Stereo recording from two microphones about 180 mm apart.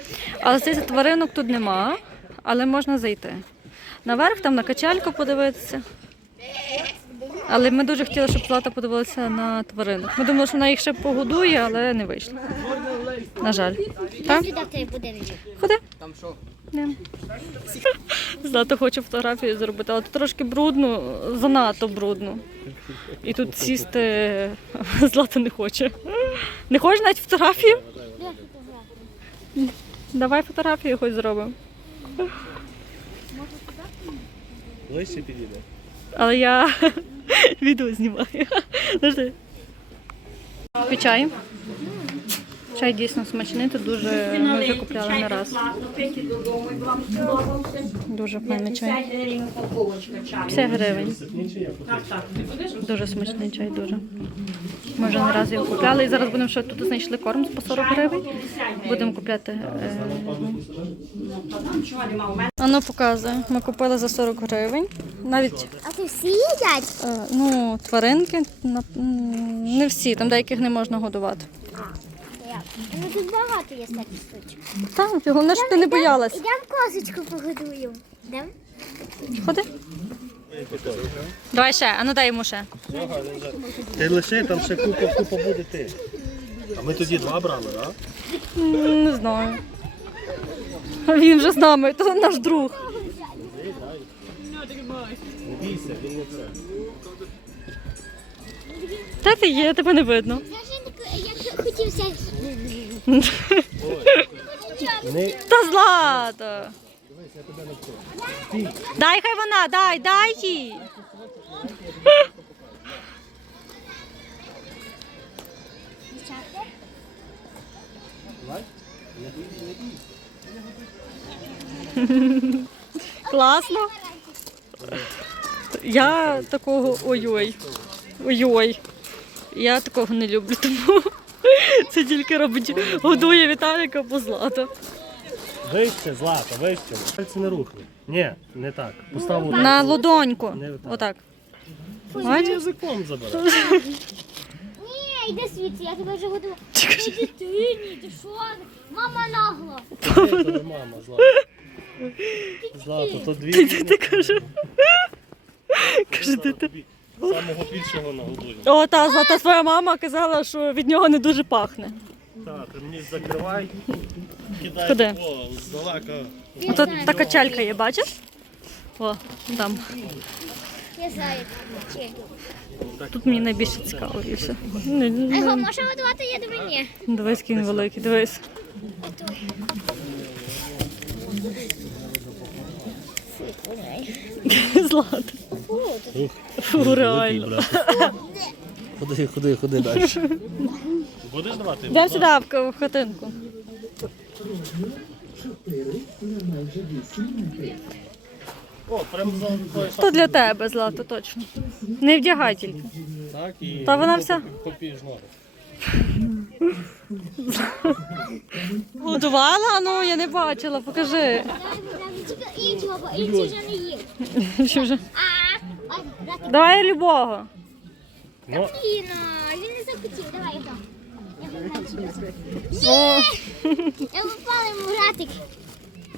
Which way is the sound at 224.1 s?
40° left (ahead or behind).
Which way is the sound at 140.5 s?
15° right (ahead or behind).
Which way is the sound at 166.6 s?
20° left (ahead or behind).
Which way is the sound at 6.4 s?
60° left (ahead or behind).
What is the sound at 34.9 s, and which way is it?
Speech, 50° right (ahead or behind).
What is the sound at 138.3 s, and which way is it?
Speech, 10° right (ahead or behind).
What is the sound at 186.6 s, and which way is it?
Speech, 30° left (ahead or behind).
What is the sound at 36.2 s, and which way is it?
Speech, 10° left (ahead or behind).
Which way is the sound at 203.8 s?
15° left (ahead or behind).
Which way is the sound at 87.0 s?
15° left (ahead or behind).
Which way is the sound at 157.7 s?
75° left (ahead or behind).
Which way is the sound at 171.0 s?
55° left (ahead or behind).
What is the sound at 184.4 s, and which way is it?
Speech, 40° left (ahead or behind).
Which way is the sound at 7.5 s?
5° left (ahead or behind).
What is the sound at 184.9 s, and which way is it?
Speech, 25° left (ahead or behind).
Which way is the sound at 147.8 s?
Centre (ahead or behind).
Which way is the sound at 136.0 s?
45° right (ahead or behind).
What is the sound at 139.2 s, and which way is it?
Speech, 20° right (ahead or behind).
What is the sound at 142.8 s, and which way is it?
Speech, centre (ahead or behind).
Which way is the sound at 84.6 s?
55° left (ahead or behind).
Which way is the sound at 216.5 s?
10° left (ahead or behind).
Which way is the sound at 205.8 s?
10° left (ahead or behind).